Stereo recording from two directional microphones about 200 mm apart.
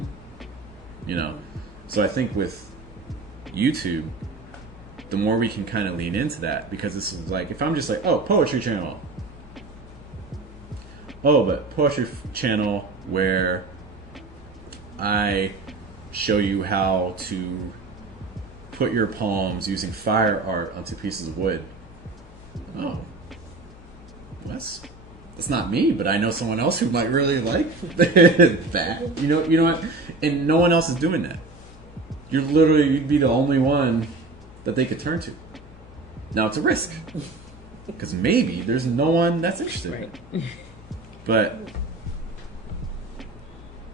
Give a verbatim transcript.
You know, so I think with YouTube, the more we can kind of lean into that, because this is like, if I'm just like, oh, poetry channel. Oh, but poetry channel where I show you how to put your poems using fire art onto pieces of wood. Oh, well, that's that's not me, but I know someone else who might really like that. You know, you know what? And no one else is doing that. You're literally, you'd be the only one that they could turn to. Now it's a risk, because maybe there's no one that's interested. Right. But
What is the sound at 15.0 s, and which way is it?
Speech, 50° right (ahead or behind).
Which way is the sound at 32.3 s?
50° right (ahead or behind).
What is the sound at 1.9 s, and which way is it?
Speech, 50° right (ahead or behind).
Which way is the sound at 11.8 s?
50° right (ahead or behind).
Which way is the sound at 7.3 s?
50° right (ahead or behind).